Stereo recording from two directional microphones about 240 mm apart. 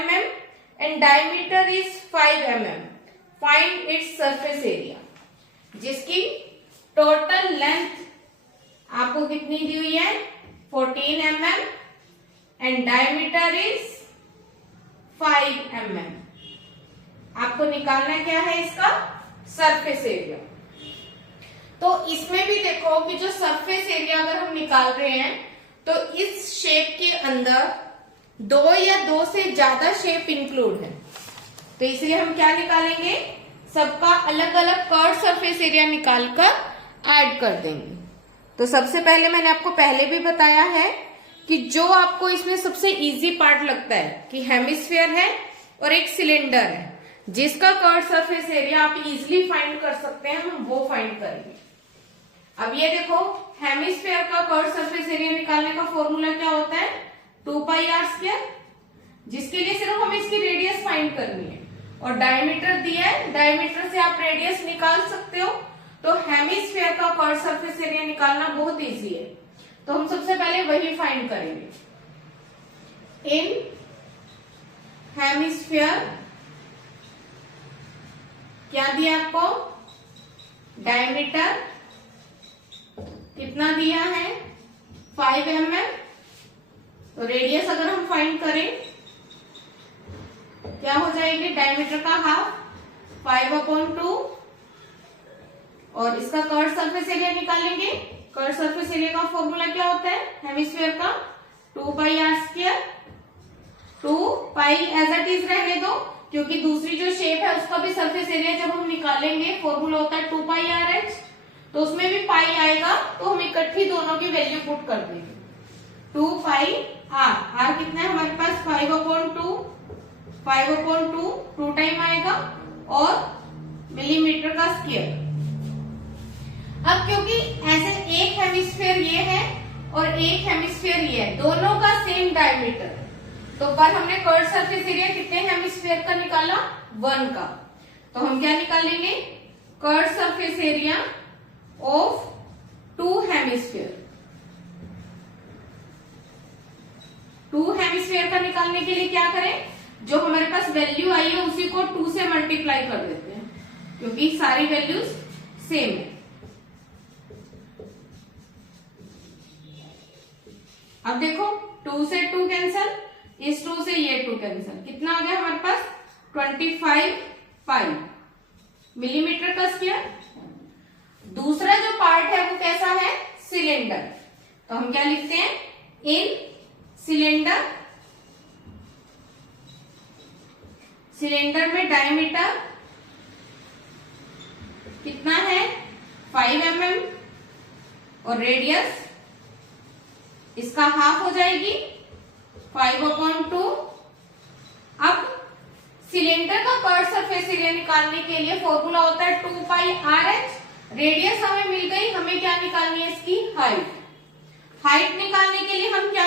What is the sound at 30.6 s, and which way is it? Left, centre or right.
A woman's voice, right.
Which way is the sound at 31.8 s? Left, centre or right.
Right.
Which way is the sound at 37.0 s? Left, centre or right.
Centre.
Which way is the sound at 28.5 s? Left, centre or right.
Right.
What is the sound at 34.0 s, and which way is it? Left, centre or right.
A woman's voice, right.